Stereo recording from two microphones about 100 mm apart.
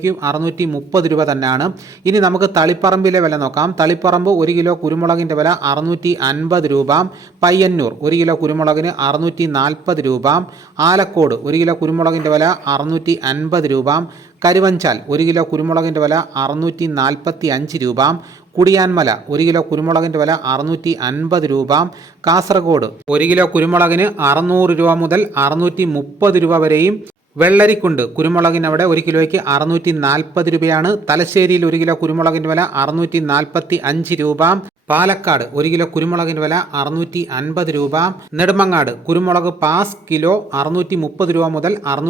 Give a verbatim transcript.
അറുന്നൂറ്റി മുപ്പത് രൂപ തന്നെയാണ്. ഇനി നമുക്ക് തളിപ്പറമ്പിലെ വില നോക്കാം. തളിപ്പറമ്പ് ഒരു കിലോ കുരുമുളകിൻ്റെ വില അറുന്നൂറ്റി അൻപത് രൂപ. പയ്യന്നൂർ ഒരു കിലോ കുരുമുളകിന് അറുന്നൂറ്റി നാൽപ്പത് രൂപ. ആലക്കോട് ഒരു കിലോ കുരുമുളകിൻ്റെ വില അറുന്നൂറ്റി അൻപത് രൂപ. കരുവഞ്ചാൽ ഒരു കിലോ കുരുമുളകിൻ്റെ വില അറുന്നൂറ്റി നാൽപ്പത്തി അഞ്ച് രൂപ. കുടിയാൻമല ഒരു കിലോ കുരുമുളകിൻ്റെ വില അറുന്നൂറ്റി അൻപത് രൂപ. കാസർഗോഡ് ഒരു കിലോ കുരുമുളകിന് അറുന്നൂറ് രൂപ മുതൽ അറുന്നൂറ്റി മുപ്പത് രൂപ വരെയും. വെള്ളരിക്കുണ്ട് കുരുമുളകിന് അവിടെ ഒരു കിലോയ്ക്ക് അറുന്നൂറ്റി നാൽപ്പത് രൂപയാണ്. തലശ്ശേരിയിൽ ഒരു കിലോ കുരുമുളകിൻ്റെ വില അറുന്നൂറ്റി നാൽപ്പത്തി അഞ്ച് രൂപ. പാലക്കാട് ഒരു കിലോ കുരുമുളകിൻ്റെ വില അറുന്നൂറ്റി അൻപത് രൂപ. നെടുമങ്ങാട് കുരുമുളക് പാസ് കിലോ അറുന്നൂറ്റി മുപ്പത് രൂപ മുതൽ അറുന്നൂറ്റി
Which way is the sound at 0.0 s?
30° right (ahead or behind).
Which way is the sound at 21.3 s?
40° right (ahead or behind).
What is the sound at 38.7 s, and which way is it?
A man's voice, 25° right (ahead or behind).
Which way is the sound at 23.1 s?
10° right (ahead or behind).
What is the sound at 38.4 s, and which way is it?
A man's voice, 15° right (ahead or behind).